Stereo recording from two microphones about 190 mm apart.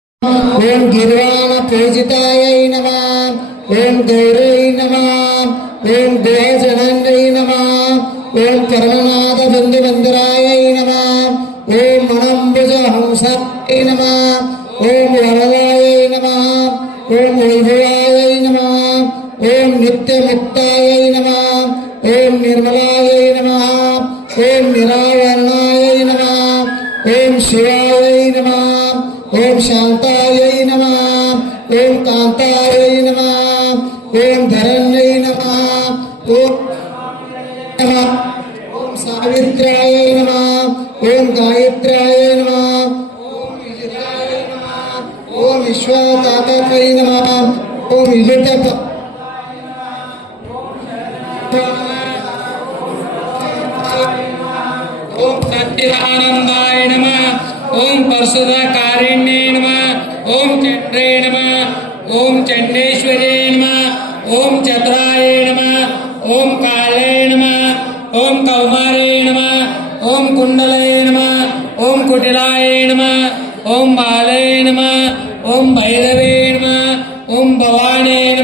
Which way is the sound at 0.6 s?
60° left (ahead or behind).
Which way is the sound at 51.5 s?
60° left (ahead or behind).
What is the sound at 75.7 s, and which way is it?
Music, 35° left (ahead or behind).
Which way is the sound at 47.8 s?
60° left (ahead or behind).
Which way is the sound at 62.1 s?
60° left (ahead or behind).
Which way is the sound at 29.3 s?
60° left (ahead or behind).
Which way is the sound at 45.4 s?
60° left (ahead or behind).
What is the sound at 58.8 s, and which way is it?
Chant, 60° left (ahead or behind).